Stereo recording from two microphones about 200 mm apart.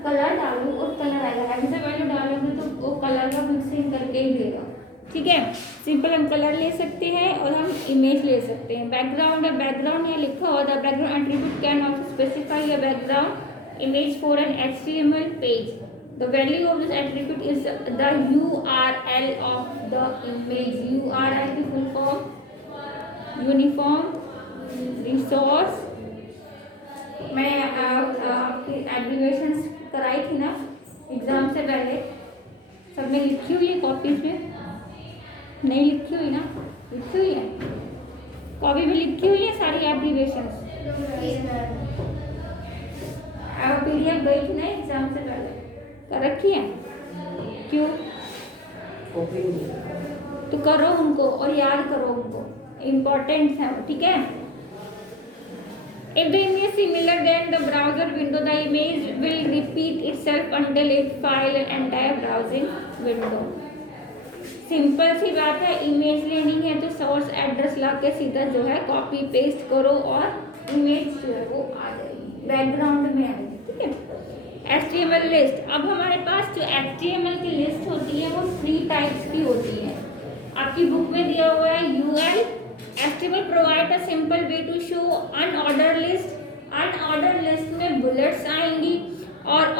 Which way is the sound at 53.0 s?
50° left (ahead or behind).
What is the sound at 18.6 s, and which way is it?
A woman's voice, 50° left (ahead or behind).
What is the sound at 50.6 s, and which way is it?
A woman's voice, 50° left (ahead or behind).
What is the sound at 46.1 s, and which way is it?
A woman's voice, 50° left (ahead or behind).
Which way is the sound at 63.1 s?
50° left (ahead or behind).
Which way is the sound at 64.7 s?
50° left (ahead or behind).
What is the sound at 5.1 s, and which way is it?
A woman's voice, 45° left (ahead or behind).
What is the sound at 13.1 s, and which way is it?
A woman's voice, 50° left (ahead or behind).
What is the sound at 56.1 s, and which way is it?
A woman's voice, 50° left (ahead or behind).